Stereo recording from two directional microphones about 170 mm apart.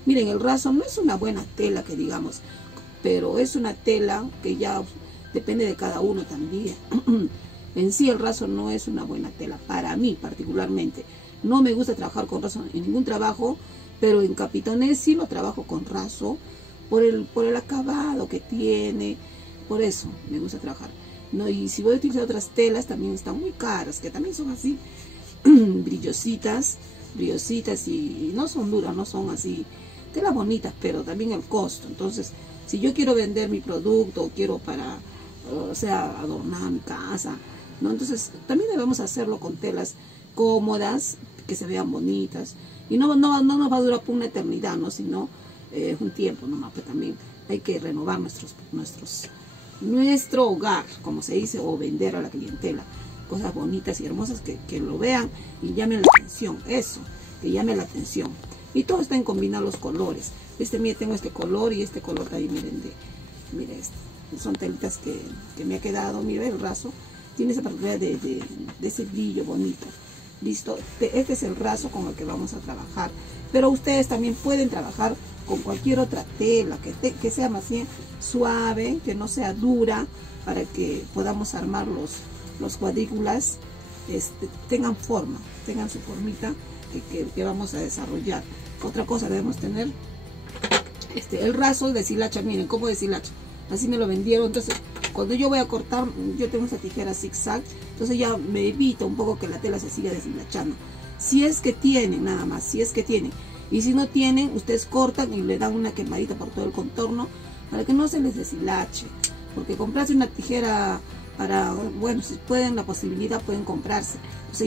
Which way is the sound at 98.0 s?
20° right (ahead or behind).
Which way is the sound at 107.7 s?
25° right (ahead or behind).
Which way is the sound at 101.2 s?
20° right (ahead or behind).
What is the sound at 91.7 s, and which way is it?
Speech, 20° right (ahead or behind).